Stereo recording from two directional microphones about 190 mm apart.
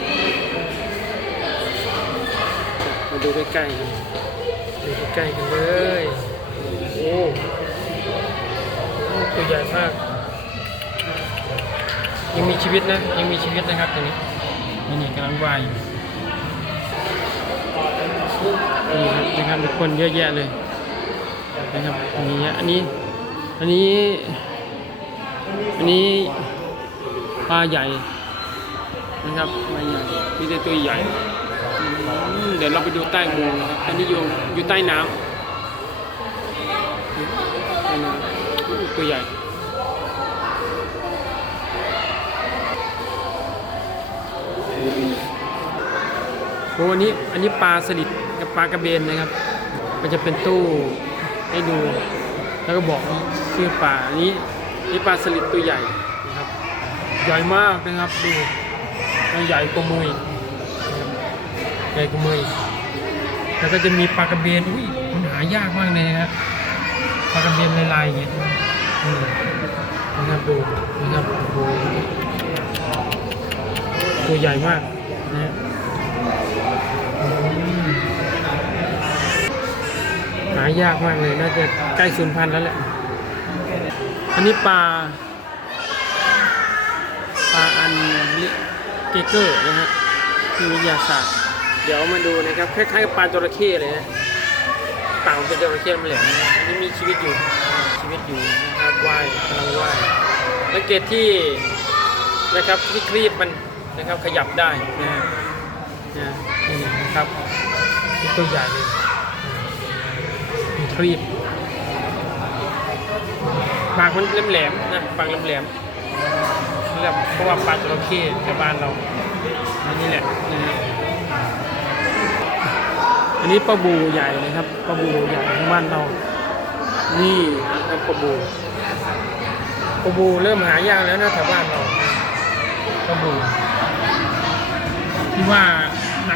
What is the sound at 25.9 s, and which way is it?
Speech, 25° right (ahead or behind).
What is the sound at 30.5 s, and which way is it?
Speech, centre (ahead or behind).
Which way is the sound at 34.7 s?
Centre (ahead or behind).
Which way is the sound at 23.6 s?
15° right (ahead or behind).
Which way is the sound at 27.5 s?
25° right (ahead or behind).